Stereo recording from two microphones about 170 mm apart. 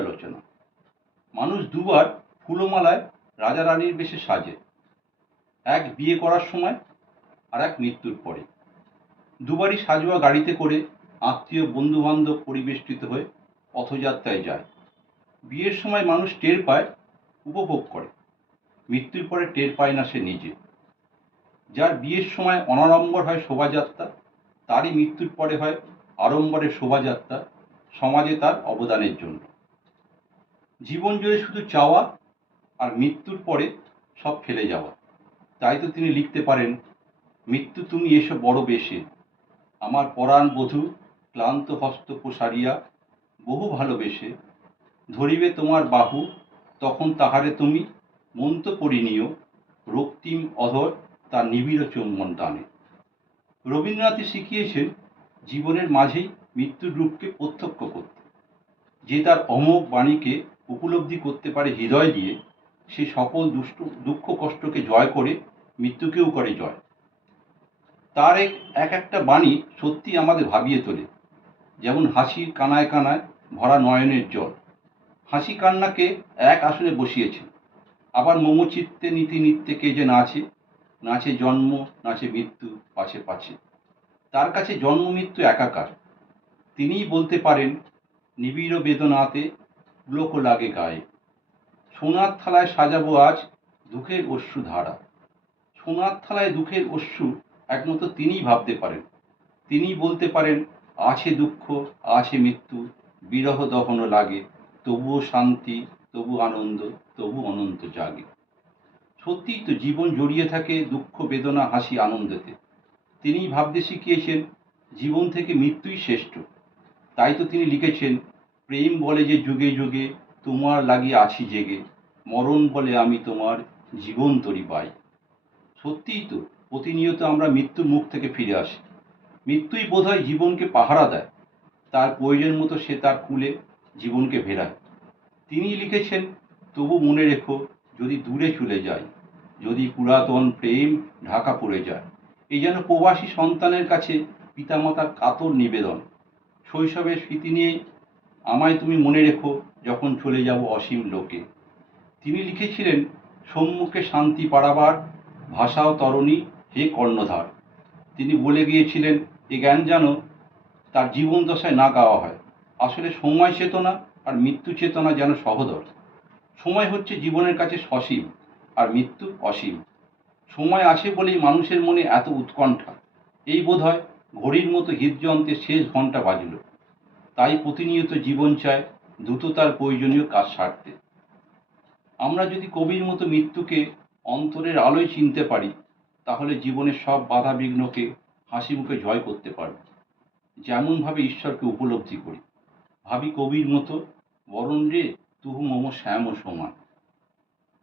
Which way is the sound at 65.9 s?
15° left (ahead or behind).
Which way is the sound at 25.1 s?
15° left (ahead or behind).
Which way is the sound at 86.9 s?
15° left (ahead or behind).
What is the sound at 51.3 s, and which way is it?
Speech, 15° left (ahead or behind).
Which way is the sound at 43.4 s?
15° left (ahead or behind).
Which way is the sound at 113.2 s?
15° left (ahead or behind).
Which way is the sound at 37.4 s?
15° left (ahead or behind).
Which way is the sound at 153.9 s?
10° left (ahead or behind).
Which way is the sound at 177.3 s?
10° left (ahead or behind).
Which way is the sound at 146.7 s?
15° left (ahead or behind).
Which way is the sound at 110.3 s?
15° left (ahead or behind).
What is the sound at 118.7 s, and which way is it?
A man's voice, 15° left (ahead or behind).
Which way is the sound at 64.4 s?
10° left (ahead or behind).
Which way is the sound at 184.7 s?
10° left (ahead or behind).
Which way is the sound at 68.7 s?
15° left (ahead or behind).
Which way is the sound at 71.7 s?
10° left (ahead or behind).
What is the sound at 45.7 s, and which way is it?
Speech, 10° left (ahead or behind).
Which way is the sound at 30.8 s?
15° left (ahead or behind).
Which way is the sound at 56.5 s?
15° left (ahead or behind).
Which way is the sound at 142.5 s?
15° left (ahead or behind).